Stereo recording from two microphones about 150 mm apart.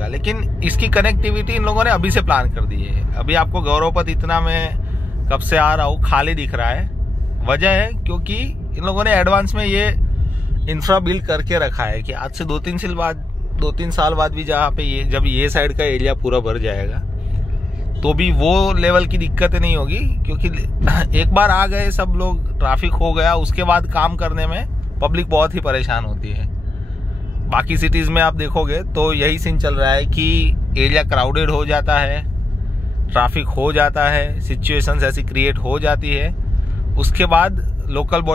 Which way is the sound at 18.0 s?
Centre (ahead or behind).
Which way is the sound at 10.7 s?
25° right (ahead or behind).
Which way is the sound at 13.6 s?
30° right (ahead or behind).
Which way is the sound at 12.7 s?
10° right (ahead or behind).